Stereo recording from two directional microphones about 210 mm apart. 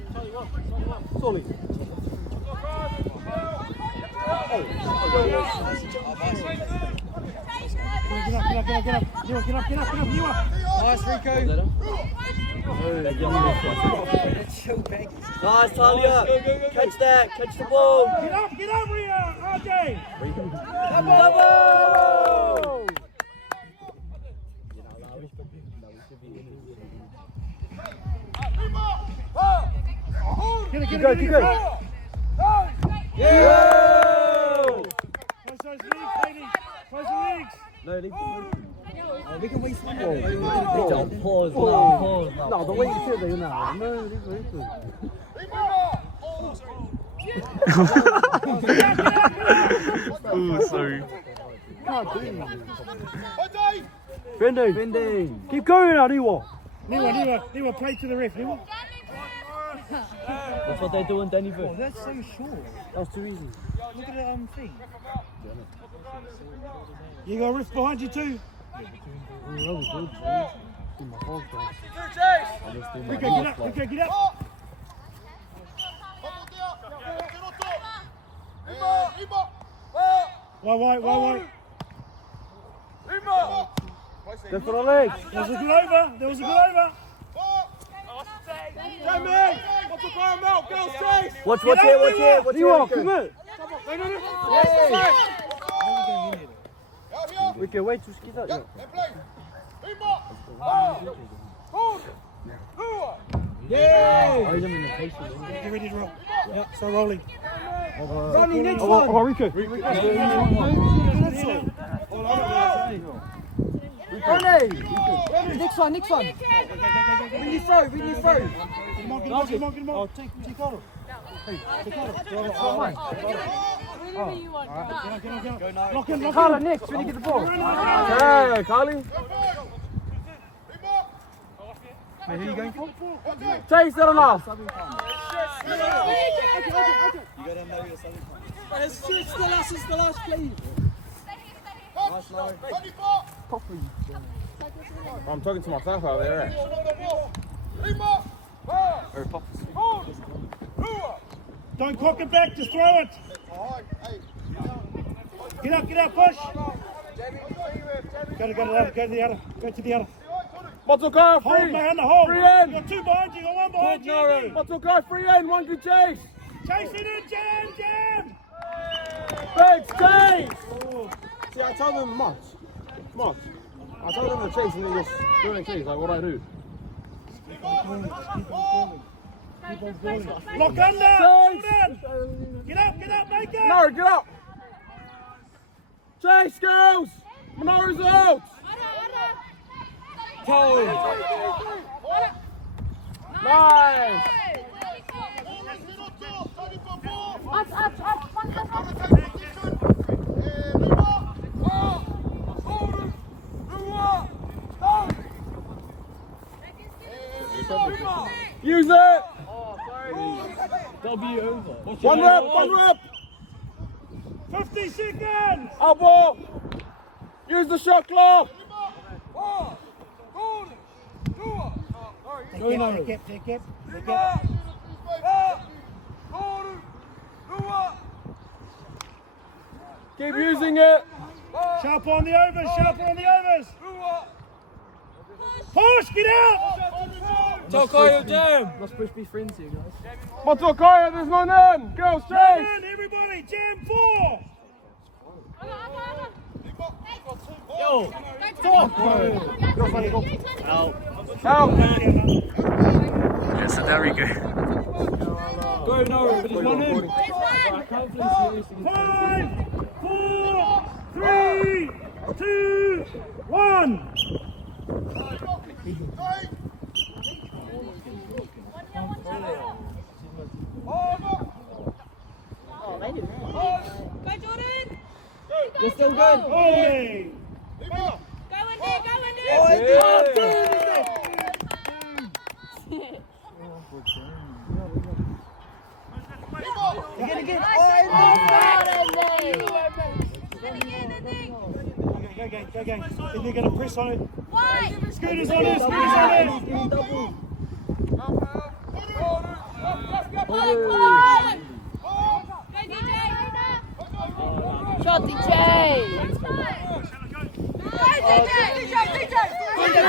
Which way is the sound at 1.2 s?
20° left (ahead or behind).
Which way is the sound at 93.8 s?
15° left (ahead or behind).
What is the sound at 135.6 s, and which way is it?
Speech, 45° right (ahead or behind).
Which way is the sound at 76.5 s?
20° right (ahead or behind).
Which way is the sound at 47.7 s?
15° right (ahead or behind).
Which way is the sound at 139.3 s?
30° left (ahead or behind).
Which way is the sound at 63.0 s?
20° left (ahead or behind).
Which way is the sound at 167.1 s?
45° right (ahead or behind).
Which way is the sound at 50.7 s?
5° right (ahead or behind).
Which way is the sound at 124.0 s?
20° left (ahead or behind).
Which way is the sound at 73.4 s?
45° right (ahead or behind).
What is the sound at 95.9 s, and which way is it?
Run, 30° right (ahead or behind).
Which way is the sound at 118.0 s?
50° left (ahead or behind).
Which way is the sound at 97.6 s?
15° left (ahead or behind).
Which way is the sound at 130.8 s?
40° right (ahead or behind).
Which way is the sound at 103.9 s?
50° left (ahead or behind).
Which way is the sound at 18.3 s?
30° right (ahead or behind).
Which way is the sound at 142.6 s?
15° left (ahead or behind).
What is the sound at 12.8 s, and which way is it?
Speech, 20° left (ahead or behind).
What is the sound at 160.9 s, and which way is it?
A man's voice, 25° left (ahead or behind).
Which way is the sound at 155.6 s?
45° right (ahead or behind).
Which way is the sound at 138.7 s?
50° left (ahead or behind).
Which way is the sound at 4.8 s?
20° left (ahead or behind).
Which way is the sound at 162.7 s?
40° right (ahead or behind).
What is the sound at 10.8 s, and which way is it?
Speech, 40° left (ahead or behind).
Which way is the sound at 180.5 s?
45° right (ahead or behind).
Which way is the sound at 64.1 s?
40° left (ahead or behind).